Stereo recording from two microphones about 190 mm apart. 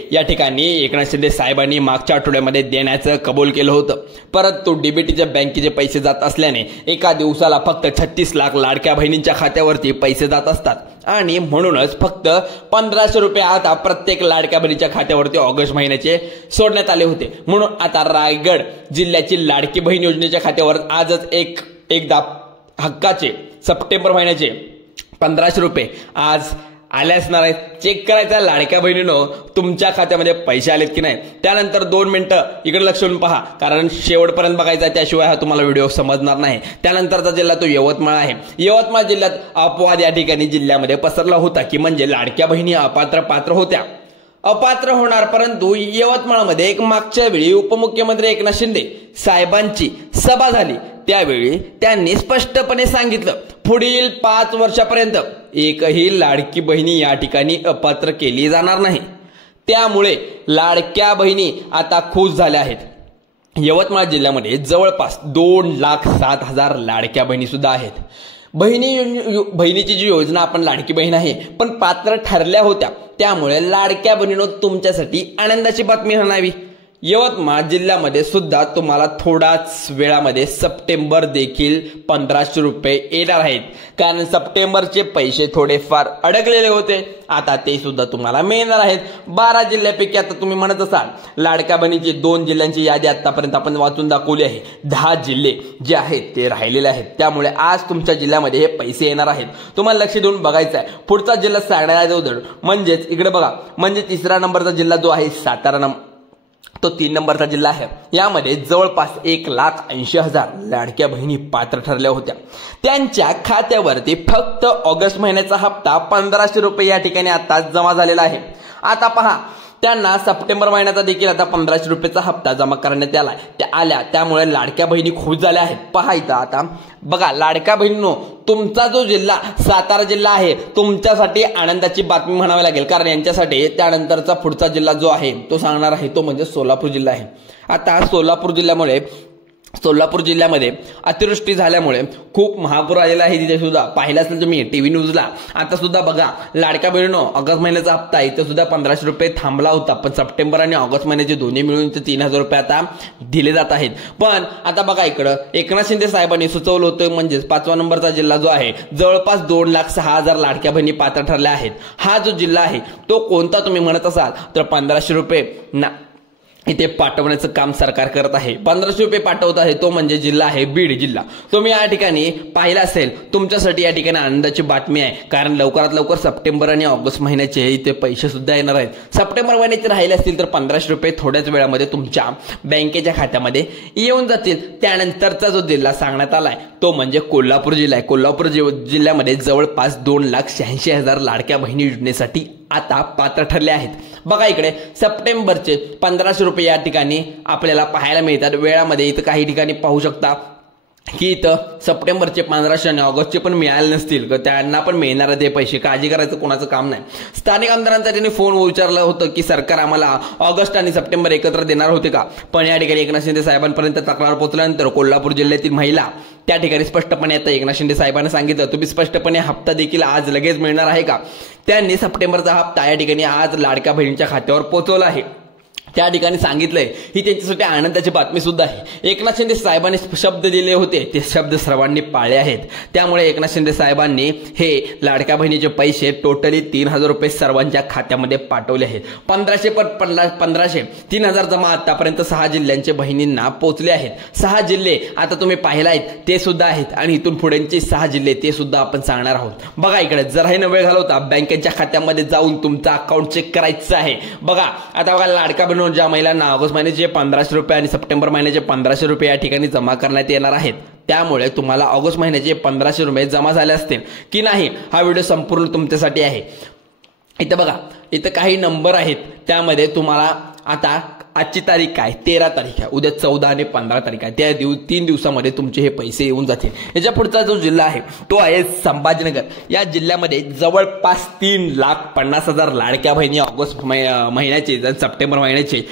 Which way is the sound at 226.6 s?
50° right (ahead or behind).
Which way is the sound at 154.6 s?
30° right (ahead or behind).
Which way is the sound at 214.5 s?
60° right (ahead or behind).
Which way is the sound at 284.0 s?
45° right (ahead or behind).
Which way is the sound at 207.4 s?
40° right (ahead or behind).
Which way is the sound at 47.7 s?
30° right (ahead or behind).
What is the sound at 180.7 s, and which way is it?
A man's voice, 45° right (ahead or behind).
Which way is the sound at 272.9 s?
60° right (ahead or behind).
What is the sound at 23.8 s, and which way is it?
A man's voice, 30° right (ahead or behind).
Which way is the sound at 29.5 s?
40° right (ahead or behind).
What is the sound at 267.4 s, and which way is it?
A man's voice, 50° right (ahead or behind).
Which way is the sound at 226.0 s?
35° right (ahead or behind).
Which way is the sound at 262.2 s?
40° right (ahead or behind).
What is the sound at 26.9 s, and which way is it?
A man's voice, 45° right (ahead or behind).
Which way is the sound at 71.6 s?
20° right (ahead or behind).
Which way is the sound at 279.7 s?
50° left (ahead or behind).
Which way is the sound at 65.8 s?
30° right (ahead or behind).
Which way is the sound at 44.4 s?
40° right (ahead or behind).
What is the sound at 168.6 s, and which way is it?
A man's voice, 35° right (ahead or behind).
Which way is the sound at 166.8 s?
50° right (ahead or behind).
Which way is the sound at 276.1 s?
35° right (ahead or behind).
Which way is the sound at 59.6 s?
30° right (ahead or behind).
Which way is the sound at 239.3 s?
50° right (ahead or behind).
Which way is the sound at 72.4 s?
35° right (ahead or behind).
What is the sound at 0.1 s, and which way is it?
A man's voice, 30° right (ahead or behind).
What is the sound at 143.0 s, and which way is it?
A man's voice, 55° right (ahead or behind).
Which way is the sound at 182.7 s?
45° right (ahead or behind).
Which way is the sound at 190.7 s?
50° right (ahead or behind).